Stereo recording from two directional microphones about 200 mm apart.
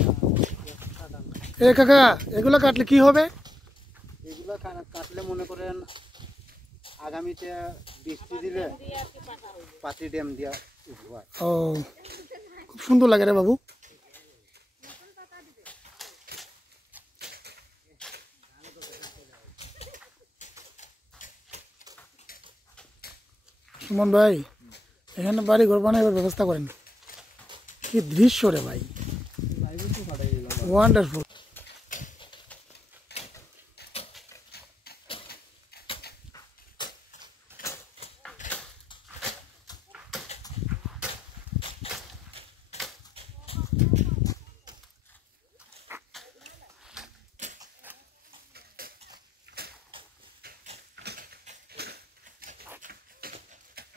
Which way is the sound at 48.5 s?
45° right (ahead or behind).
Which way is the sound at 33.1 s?
55° left (ahead or behind).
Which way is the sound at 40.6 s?
5° right (ahead or behind).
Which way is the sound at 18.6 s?
35° right (ahead or behind).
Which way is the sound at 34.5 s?
50° left (ahead or behind).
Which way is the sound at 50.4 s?
50° right (ahead or behind).